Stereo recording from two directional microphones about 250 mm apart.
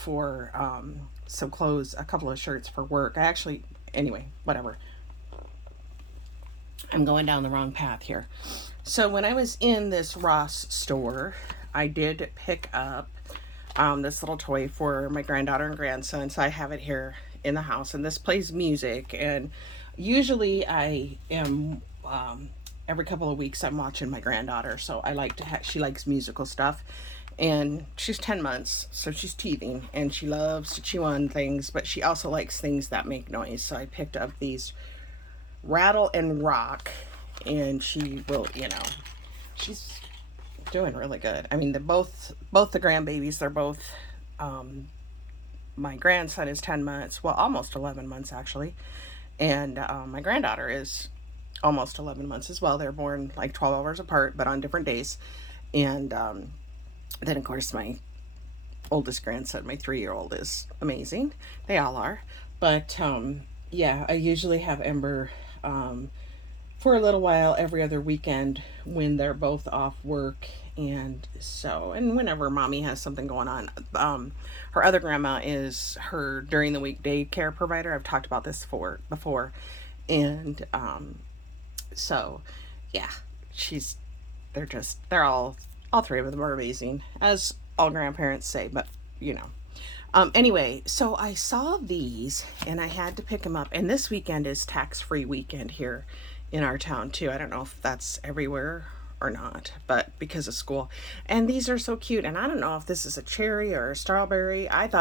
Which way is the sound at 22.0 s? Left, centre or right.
Right.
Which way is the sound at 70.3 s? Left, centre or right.
Centre.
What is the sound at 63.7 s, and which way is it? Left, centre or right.
Speech, centre.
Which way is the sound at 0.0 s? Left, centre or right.
Centre.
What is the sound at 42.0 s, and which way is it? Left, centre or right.
Speech, centre.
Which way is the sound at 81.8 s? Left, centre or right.
Centre.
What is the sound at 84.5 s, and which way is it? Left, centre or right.
Speech, centre.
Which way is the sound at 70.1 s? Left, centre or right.
Right.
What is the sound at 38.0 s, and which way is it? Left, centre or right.
Speech, right.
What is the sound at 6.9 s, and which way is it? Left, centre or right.
Speech, right.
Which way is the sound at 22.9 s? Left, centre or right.
Right.